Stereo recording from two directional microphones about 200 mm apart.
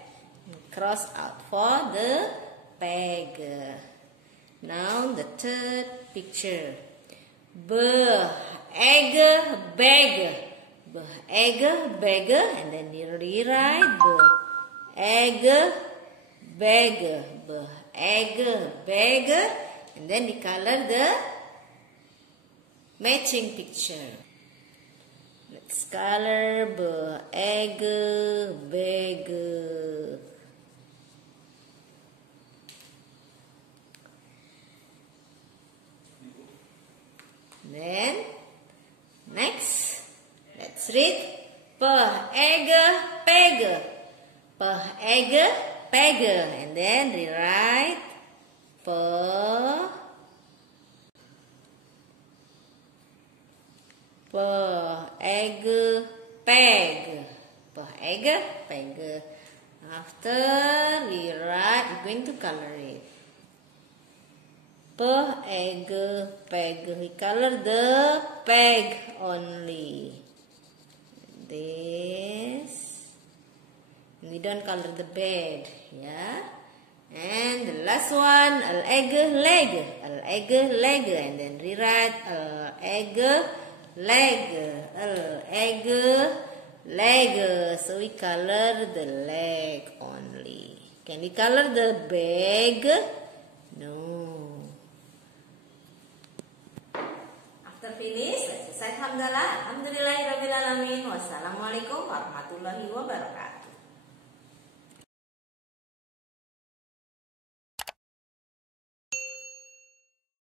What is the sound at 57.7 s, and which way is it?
A woman's voice, 35° right (ahead or behind).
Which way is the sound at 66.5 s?
35° right (ahead or behind).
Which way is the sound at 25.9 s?
35° right (ahead or behind).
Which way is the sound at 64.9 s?
35° right (ahead or behind).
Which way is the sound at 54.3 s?
35° right (ahead or behind).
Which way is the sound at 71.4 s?
35° right (ahead or behind).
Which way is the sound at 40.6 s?
35° right (ahead or behind).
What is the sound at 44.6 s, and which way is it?
A woman's voice, 35° right (ahead or behind).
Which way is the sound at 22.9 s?
40° right (ahead or behind).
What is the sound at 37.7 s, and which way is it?
Speech, 40° right (ahead or behind).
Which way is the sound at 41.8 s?
35° right (ahead or behind).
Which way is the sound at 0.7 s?
35° right (ahead or behind).